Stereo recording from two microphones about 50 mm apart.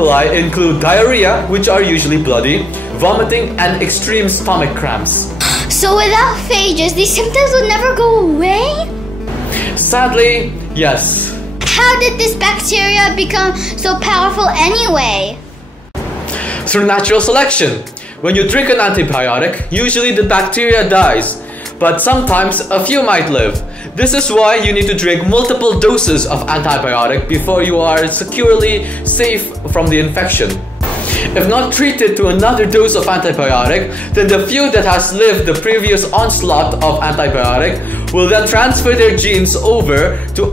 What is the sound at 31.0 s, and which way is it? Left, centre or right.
A man's voice, left.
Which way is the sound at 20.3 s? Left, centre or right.
Left.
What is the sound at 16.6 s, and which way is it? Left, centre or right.
A man's voice, left.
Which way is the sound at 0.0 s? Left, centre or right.
Left.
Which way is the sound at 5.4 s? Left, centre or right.
Centre.